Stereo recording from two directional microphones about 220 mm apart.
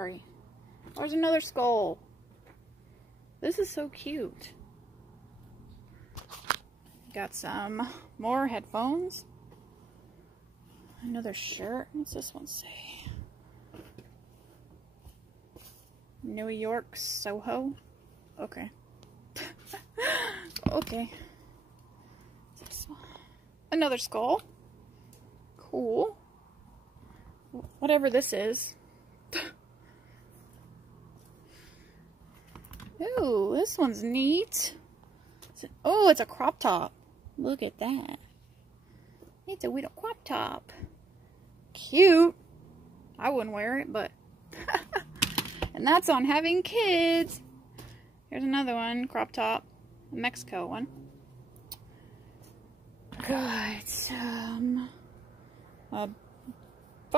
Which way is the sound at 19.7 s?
10° right (ahead or behind).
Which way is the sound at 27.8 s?
25° right (ahead or behind).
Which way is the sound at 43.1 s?
5° right (ahead or behind).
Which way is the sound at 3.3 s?
10° left (ahead or behind).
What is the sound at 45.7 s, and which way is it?
Speech, 15° right (ahead or behind).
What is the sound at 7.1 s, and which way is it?
Speech, 10° right (ahead or behind).